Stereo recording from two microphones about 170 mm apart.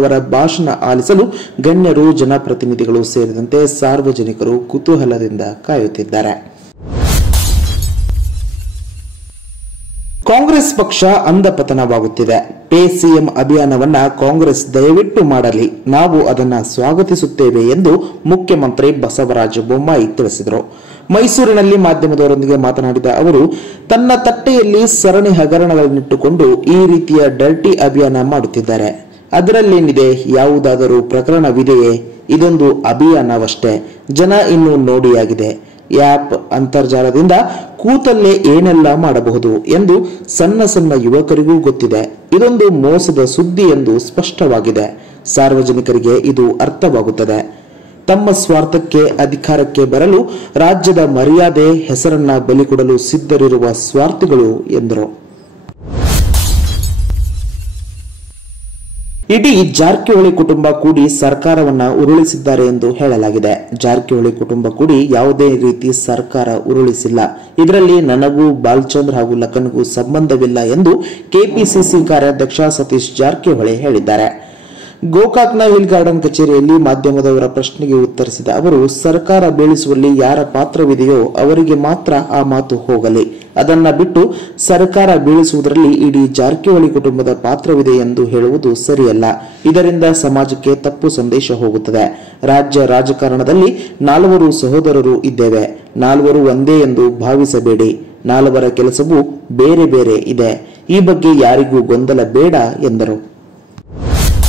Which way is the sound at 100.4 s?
50° right (ahead or behind).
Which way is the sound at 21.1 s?
40° right (ahead or behind).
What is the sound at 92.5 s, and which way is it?
A man's voice, 30° right (ahead or behind).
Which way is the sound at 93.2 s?
45° right (ahead or behind).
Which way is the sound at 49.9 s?
45° right (ahead or behind).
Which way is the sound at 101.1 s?
35° right (ahead or behind).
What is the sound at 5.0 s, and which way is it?
A man's voice, 50° right (ahead or behind).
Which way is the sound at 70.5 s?
50° right (ahead or behind).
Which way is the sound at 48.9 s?
55° right (ahead or behind).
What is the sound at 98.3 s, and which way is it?
Speech, 30° right (ahead or behind).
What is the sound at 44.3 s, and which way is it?
A man's voice, 35° right (ahead or behind).